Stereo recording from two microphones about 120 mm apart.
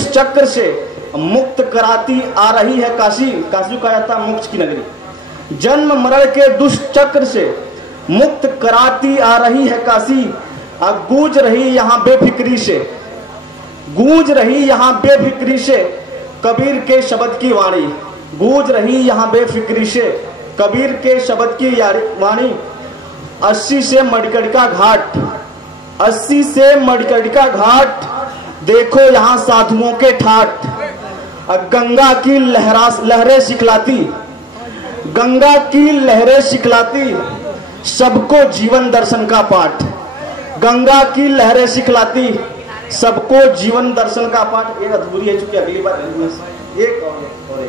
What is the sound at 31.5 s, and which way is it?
A man's voice, 40° right (ahead or behind).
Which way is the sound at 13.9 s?
40° right (ahead or behind).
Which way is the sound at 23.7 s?
40° right (ahead or behind).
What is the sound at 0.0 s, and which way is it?
A man's voice, 40° right (ahead or behind).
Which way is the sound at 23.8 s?
40° right (ahead or behind).